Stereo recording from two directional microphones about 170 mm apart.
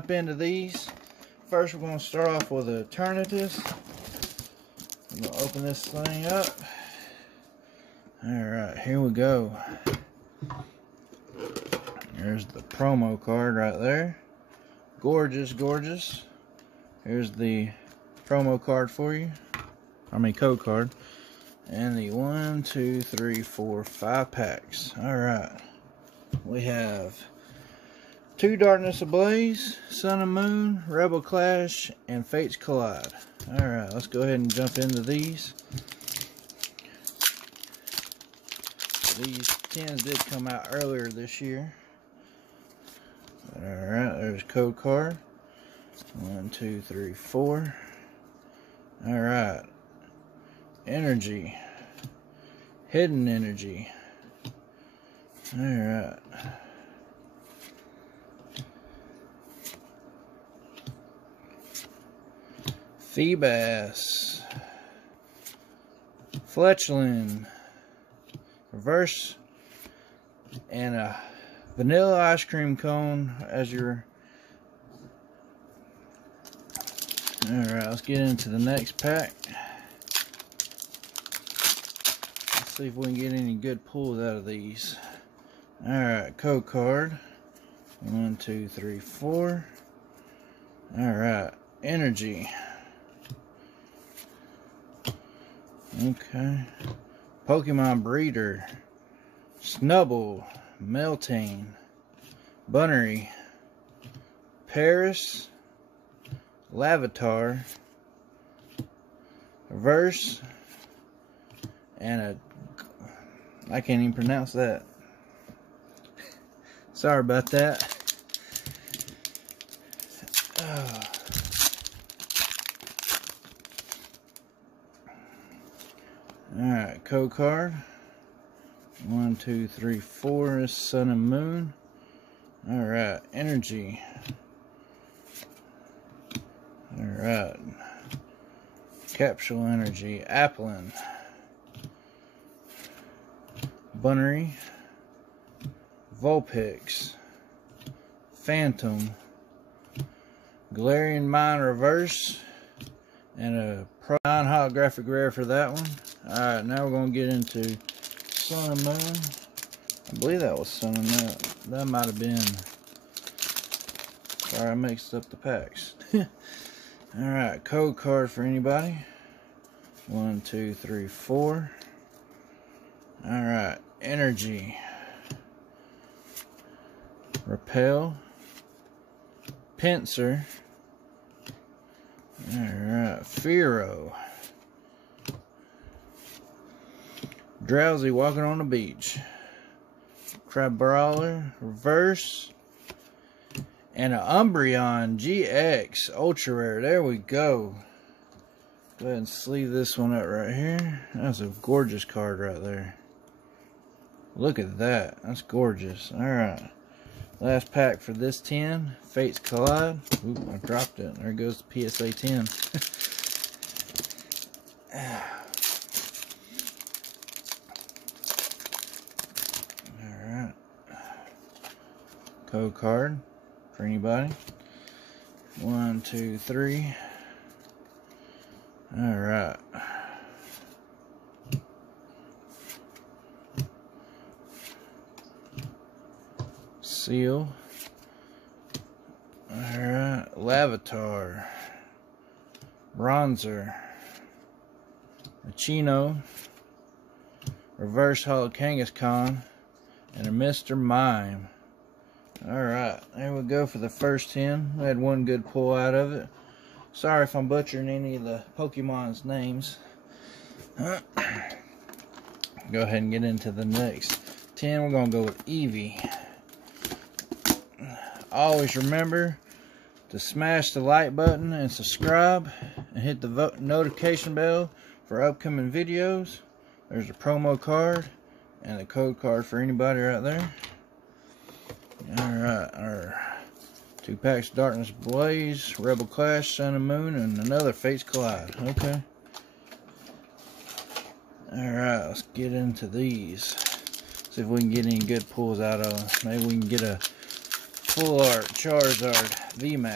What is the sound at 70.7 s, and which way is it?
Speech, 15° right (ahead or behind).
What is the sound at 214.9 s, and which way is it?
Gasp, centre (ahead or behind).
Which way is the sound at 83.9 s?
35° right (ahead or behind).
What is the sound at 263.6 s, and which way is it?
Speech, 5° left (ahead or behind).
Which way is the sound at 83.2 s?
20° right (ahead or behind).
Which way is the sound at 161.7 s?
10° right (ahead or behind).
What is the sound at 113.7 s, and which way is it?
Speech, 5° right (ahead or behind).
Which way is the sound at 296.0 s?
5° left (ahead or behind).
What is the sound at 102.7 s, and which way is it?
Speech, 15° right (ahead or behind).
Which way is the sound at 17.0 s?
10° right (ahead or behind).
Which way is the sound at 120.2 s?
Centre (ahead or behind).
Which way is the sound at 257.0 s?
20° right (ahead or behind).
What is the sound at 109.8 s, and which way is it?
Speech, 20° right (ahead or behind).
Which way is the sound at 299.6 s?
10° right (ahead or behind).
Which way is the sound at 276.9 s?
15° right (ahead or behind).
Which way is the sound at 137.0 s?
10° right (ahead or behind).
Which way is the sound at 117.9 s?
Centre (ahead or behind).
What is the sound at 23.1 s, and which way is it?
Speech, 15° right (ahead or behind).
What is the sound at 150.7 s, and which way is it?
Speech, 20° right (ahead or behind).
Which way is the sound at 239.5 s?
15° right (ahead or behind).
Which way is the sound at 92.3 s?
10° right (ahead or behind).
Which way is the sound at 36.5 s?
5° left (ahead or behind).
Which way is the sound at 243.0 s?
20° right (ahead or behind).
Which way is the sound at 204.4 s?
15° right (ahead or behind).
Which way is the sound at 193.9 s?
25° right (ahead or behind).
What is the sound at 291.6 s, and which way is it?
Speech, 5° right (ahead or behind).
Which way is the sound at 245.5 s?
20° right (ahead or behind).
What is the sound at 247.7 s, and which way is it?
Speech, 20° right (ahead or behind).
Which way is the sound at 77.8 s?
15° right (ahead or behind).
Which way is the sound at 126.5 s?
15° right (ahead or behind).